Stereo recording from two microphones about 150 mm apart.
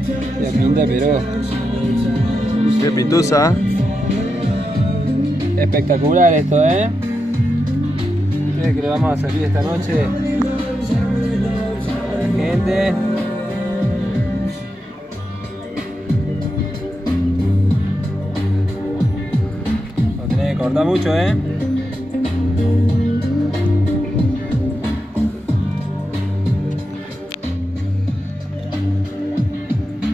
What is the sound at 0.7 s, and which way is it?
Speech, 60° right (ahead or behind).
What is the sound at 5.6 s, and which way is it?
Speech, 75° right (ahead or behind).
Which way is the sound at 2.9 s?
25° left (ahead or behind).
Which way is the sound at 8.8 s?
5° right (ahead or behind).